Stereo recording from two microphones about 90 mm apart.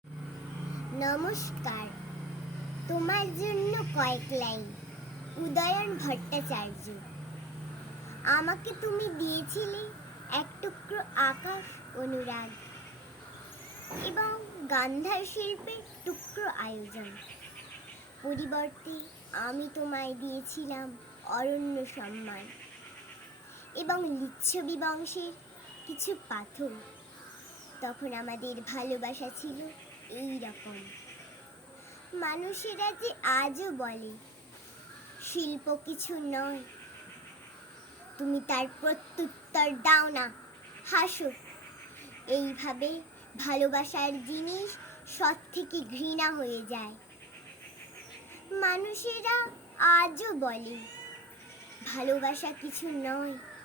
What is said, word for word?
নমস্কার, তোমার জন্য কয়েক লাইন। উদয়ন ভট্টাচার্য। আমাকে তুমি দিয়েছিলে এক টুকরো আকাশ অনুরাগ এবং গান্ধার শিল্পের টুকরো আয়োজন। পরিবর্তে আমি তোমায় দিয়েছিলাম অরণ্য সম্মান এবং লিচ্ছবি বংশের কিছু পাথর। তখন আমাদের ভালোবাসা ছিল এই রকম। মানুষেরা যে আজও বলে শিল্প কিছু নয়, তুমি তার প্রত্যুত্তর দাও না, হাসো। এইভাবে ভালোবাসার জিনিস সৎ থেকে ঘৃণা হয়ে যায়। মানুষেরা আজও বলে ভালোবাসা কিছু নয়,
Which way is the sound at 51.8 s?
25° left (ahead or behind).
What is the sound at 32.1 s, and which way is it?
A child's voice, 25° left (ahead or behind).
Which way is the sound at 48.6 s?
25° left (ahead or behind).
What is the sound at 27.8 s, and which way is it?
A child's voice, 30° left (ahead or behind).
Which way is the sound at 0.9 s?
40° left (ahead or behind).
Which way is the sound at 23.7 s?
30° left (ahead or behind).